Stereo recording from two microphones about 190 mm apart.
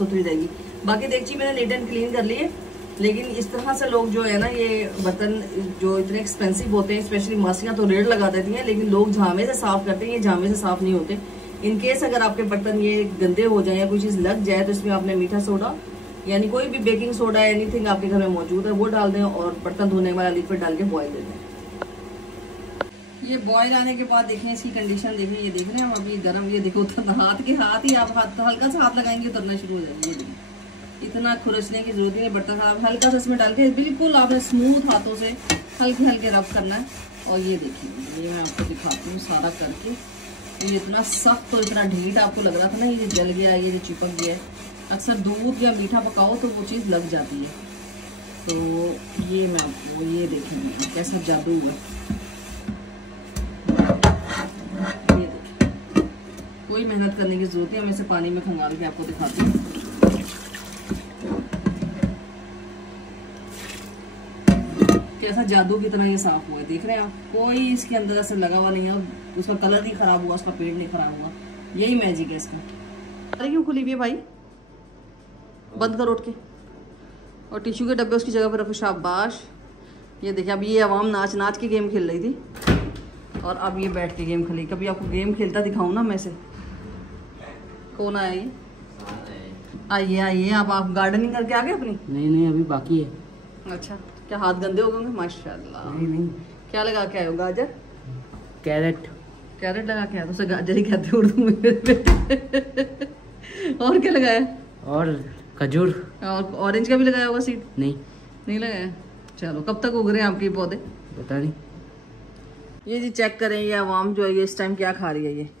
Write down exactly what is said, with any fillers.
उतरी जाएगी। बाकी देगची मैंने नीट एंड क्लीन कर ली है, लेकिन इस तरह से लोग जो है ना ये बर्तन जो इतने एक्सपेंसिव होते हैं, स्पेशली मासियाँ तो रेट लगा देती हैं, लेकिन लोग झामे से साफ करते हैं, ये झामे से साफ नहीं होते। इनकेस अगर आपके बर्तन ये गंदे हो जाए या कोई चीज लग जाए तो इसमें आपने मीठा सोडा यानी कोई भी बेकिंग सोडा एनीथिंग आपके घर में मौजूद है वो डाल दें और बर्तन धोने वाला लिक्विड डाल के बॉयल दे दें। ये बॉयल आने के बाद देखें इसकी कंडीशन देखें, ये देख रहे हैं हम अभी गर्म, ये देखो हाथ के हाथ ही आप हाथ हल्का सा हाथ लगाएंगे उतरना शुरू हो जाएगी। ये देखिए इतना खुरचने की जरूरत नहीं है, बर्तन खराब हल्का सा इसमें डाल के बिल्कुल आपने स्मूथ हाथों से हल्के हल्के रब करना है। और ये देखिए ये मैं आपको दिखाती हूँ सारा करके, ये इतना सख्त और इतना ढीठ आपको लग रहा था ना, ये जल गया, ये जो चिपक गया है। अक्सर दूध या मीठा पकाओ तो वो चीज़ लग जाती है। तो ये मैं आपको ये देखेंगे कैसा जादू है, ये देखिए कोई मेहनत करने की जरूरत है। मैं इसे पानी में खंगाल के आपको दिखाती हूँ। कैसा जादू की तरह ये साफ हुआ है, देख रहे हैं आप, कोई इसके अंदर ऐसे लगा हुआ नहीं है, उसका कलर नहीं खराब हुआ, उसका पेट नहीं खराब हुआ, यही मैजिक है इसका। अरे क्यों खुली हुई है भाई, बंद कर उठ के। और टिश्यू के डब्बे उसकी जगह पर रखो, शाबाश। ये देखिए अब ये आवाम नाच नाच के गेम खेल रही थी और अब ये बैठ के गेम खेली। कभी आपको गेम खेलता दिखाऊं ना मैं से। कौन आया ये? आइए आइए आप आप गार्डनिंग करके आ गए अपनी? नहीं नहीं अभी बाकी है। अच्छा क्या हाथ गंदे हो गए? माशाल्लाह। नहीं नहीं क्या लगा के आए हो? गाजर कैरेट कैरेट लगा के आया तो उसे गाजर ही कहते उर्दू में। और क्या लगाया? और खजूर और ऑरेंज का भी लगाया होगा सीड? नहीं नहीं लगाया। चलो कब तक उग रहे हैं आपके पौधे? पता नहीं। ये जी चेक करें ये आवाम जो है ये इस टाइम क्या खा रही है। ये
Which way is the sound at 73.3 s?
Centre (ahead or behind).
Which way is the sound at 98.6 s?
Centre (ahead or behind).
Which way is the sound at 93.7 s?
5° left (ahead or behind).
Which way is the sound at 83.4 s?
5° left (ahead or behind).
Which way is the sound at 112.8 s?
5° left (ahead or behind).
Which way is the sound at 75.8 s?
5° right (ahead or behind).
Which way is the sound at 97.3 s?
15° left (ahead or behind).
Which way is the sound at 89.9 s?
5° left (ahead or behind).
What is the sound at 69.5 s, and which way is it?
A woman's voice, 65° right (ahead or behind).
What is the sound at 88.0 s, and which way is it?
A woman's voice, centre (ahead or behind).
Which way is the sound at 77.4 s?
Centre (ahead or behind).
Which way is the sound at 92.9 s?
20° right (ahead or behind).